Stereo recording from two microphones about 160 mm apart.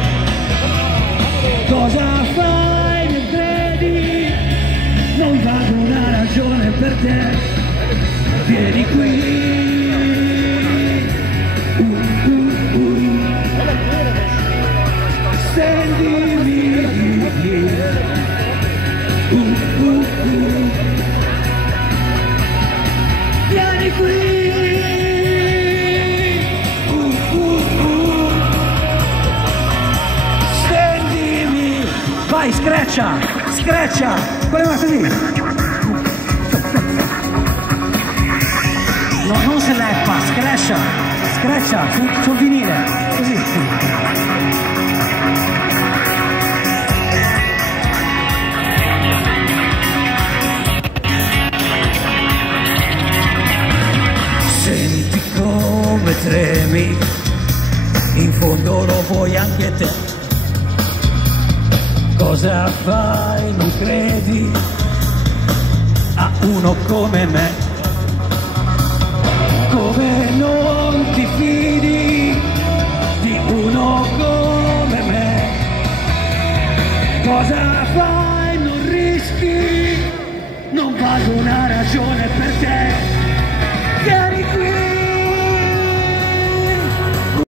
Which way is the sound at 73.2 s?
35° left (ahead or behind).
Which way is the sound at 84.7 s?
50° left (ahead or behind).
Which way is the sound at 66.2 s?
20° left (ahead or behind).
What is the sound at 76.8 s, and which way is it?
Music, 40° left (ahead or behind).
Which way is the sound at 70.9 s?
55° left (ahead or behind).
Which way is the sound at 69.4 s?
30° left (ahead or behind).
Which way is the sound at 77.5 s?
60° left (ahead or behind).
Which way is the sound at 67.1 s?
20° left (ahead or behind).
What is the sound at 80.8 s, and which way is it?
Music, 60° left (ahead or behind).